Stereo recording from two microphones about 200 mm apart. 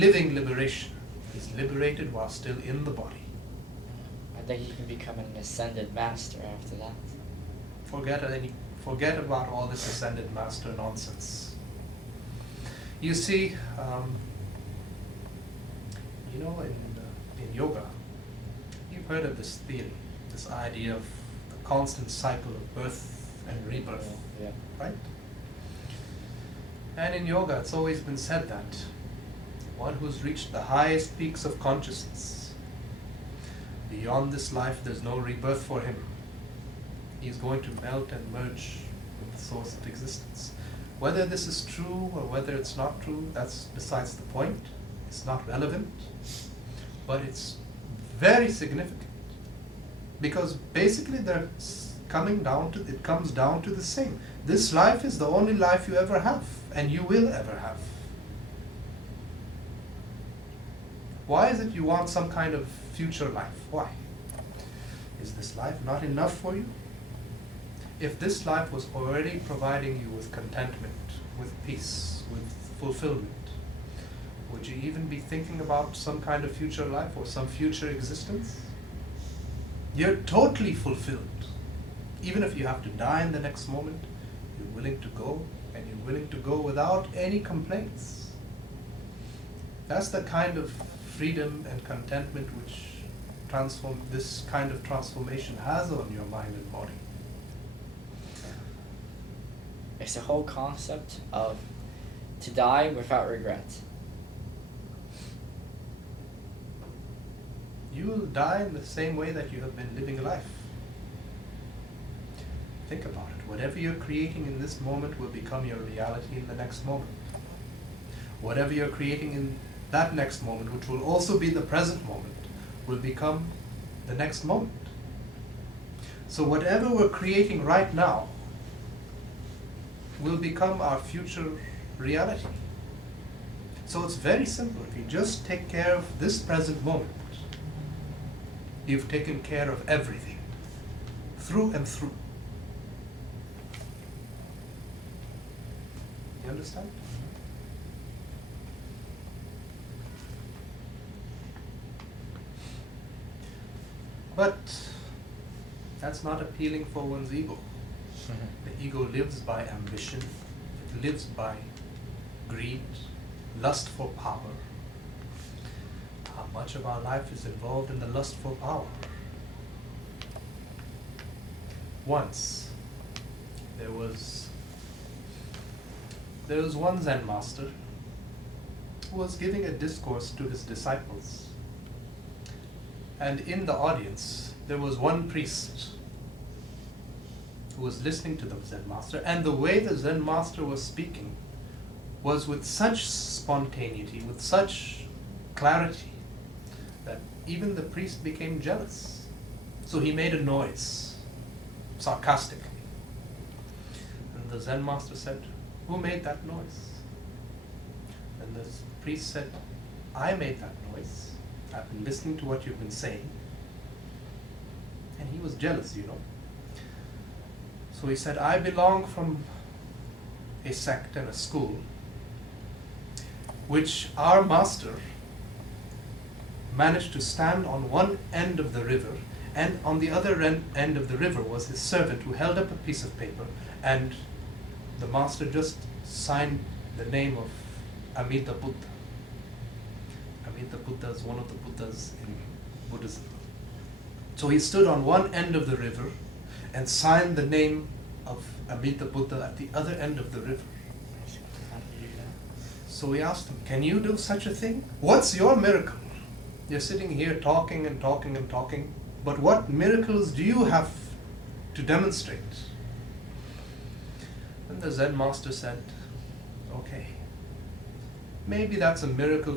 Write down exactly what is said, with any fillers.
living liberation. He's liberated while still in the body. I think you can become an ascended master after that. Forget any, forget about all this ascended master nonsense. You see, um, you know, in uh, in yoga, you've heard of this theory, this idea of the constant cycle of birth and rebirth, yeah, yeah. right? And in yoga, it's always been said that one who's reached the highest peaks of consciousness, beyond this life, there's no rebirth for him. He's going to melt and merge with the source of existence. Whether this is true or whether it's not true, that's besides the point. It's not relevant, but it's very significant, because basically they're coming down to, it comes down to the same. This life is the only life you ever have, and you will ever have. Why is it you want some kind of future life? Why? Is this life not enough for you? If this life was already providing you with contentment, with peace, with fulfillment, would you even be thinking about some kind of future life or some future existence? You're totally fulfilled. Even if you have to die in the next moment, you're willing to go, and you're willing to go without any complaints. That's the kind of freedom and contentment which transform this kind of transformation has on your mind and body. It's the whole concept of to die without regret. You will die in the same way that you have been living life. Think about it. Whatever you're creating in this moment will become your reality in the next moment. Whatever you're creating in that next moment, which will also be the present moment, will become the next moment. So whatever we're creating right now will become our future reality. So it's very simple. If you just take care of this present moment, you've taken care of everything, through and through. You understand? But that's not appealing for one's ego. The ego lives by ambition, it lives by greed, lust for power. How much of our life is involved in the lust for power? Once, there was, there was one Zen master who was giving a discourse to his disciples. And in the audience, there was one priest who was listening to the Zen master, and the way the Zen master was speaking was with such spontaneity, with such clarity, that even the priest became jealous. So he made a noise, sarcastically. And the Zen master said, "Who made that noise?" And the priest said, "I made that noise. I've been listening to what you've been saying." And he was jealous, you know. So he said, "I belong from a sect and a school which our master managed to stand on one end of the river, and on the other end, end of the river was his servant who held up a piece of paper, and the master just signed the name of Amida Buddha. Amida Buddha is one of the Buddhas in Buddhism. So he stood on one end of the river and signed the name of Amida Buddha at the other end of the river. So we asked him, "Can you do such a thing? What's your miracle? You're sitting here talking and talking and talking, but what miracles do you have to demonstrate?" And the Zen master said, "Okay, maybe that's a miracle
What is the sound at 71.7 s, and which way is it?
A man's voice, centre (ahead or behind).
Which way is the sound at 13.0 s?
Centre (ahead or behind).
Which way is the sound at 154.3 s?
Centre (ahead or behind).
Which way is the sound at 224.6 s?
Centre (ahead or behind).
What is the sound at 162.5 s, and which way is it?
Speech, centre (ahead or behind).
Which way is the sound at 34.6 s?
Centre (ahead or behind).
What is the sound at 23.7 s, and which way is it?
Speech, centre (ahead or behind).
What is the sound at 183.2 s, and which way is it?
Speech, centre (ahead or behind).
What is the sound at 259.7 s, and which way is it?
Speech, centre (ahead or behind).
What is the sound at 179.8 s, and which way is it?
Speech, centre (ahead or behind).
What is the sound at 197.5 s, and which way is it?
Speech, centre (ahead or behind).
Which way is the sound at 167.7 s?
30° right (ahead or behind).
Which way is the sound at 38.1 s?
Centre (ahead or behind).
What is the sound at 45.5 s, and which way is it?
Speech, centre (ahead or behind).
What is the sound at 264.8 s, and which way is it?
Speech, centre (ahead or behind).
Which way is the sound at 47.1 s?
Centre (ahead or behind).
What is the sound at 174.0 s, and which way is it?
Speech, centre (ahead or behind).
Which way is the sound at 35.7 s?
15° right (ahead or behind).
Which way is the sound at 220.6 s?
Centre (ahead or behind).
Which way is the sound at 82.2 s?
Centre (ahead or behind).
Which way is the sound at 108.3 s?
Centre (ahead or behind).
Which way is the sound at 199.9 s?
Centre (ahead or behind).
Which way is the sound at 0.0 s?
Centre (ahead or behind).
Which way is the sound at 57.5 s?
10° right (ahead or behind).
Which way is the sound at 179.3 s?
Centre (ahead or behind).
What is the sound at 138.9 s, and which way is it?
A man's voice, centre (ahead or behind).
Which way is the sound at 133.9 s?
Centre (ahead or behind).